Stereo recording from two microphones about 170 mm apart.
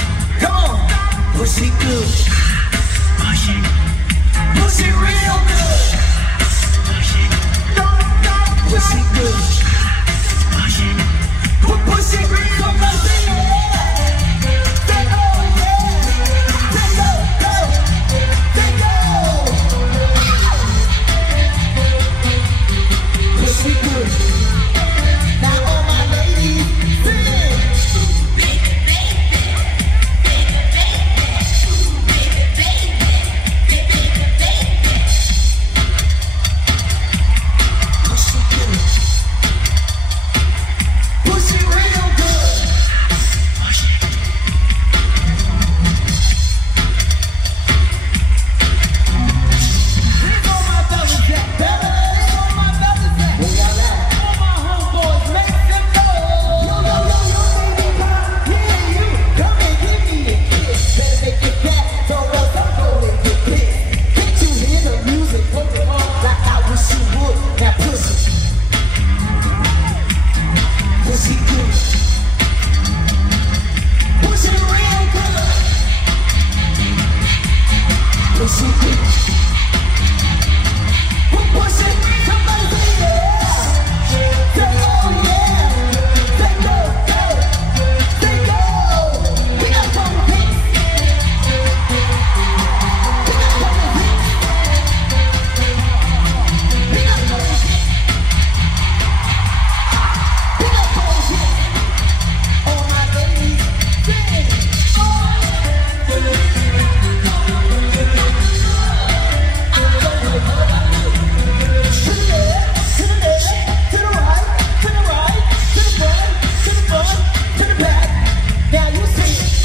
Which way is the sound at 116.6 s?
25° right (ahead or behind).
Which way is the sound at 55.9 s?
25° right (ahead or behind).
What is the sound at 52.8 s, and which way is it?
Music, 25° right (ahead or behind).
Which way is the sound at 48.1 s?
25° right (ahead or behind).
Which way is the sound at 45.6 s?
25° right (ahead or behind).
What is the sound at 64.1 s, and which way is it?
Music, 25° right (ahead or behind).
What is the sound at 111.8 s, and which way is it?
Music, 25° right (ahead or behind).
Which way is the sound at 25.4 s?
25° right (ahead or behind).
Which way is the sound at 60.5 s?
25° right (ahead or behind).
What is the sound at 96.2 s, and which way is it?
Music, 25° right (ahead or behind).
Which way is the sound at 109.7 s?
25° right (ahead or behind).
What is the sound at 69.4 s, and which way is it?
Music, 25° right (ahead or behind).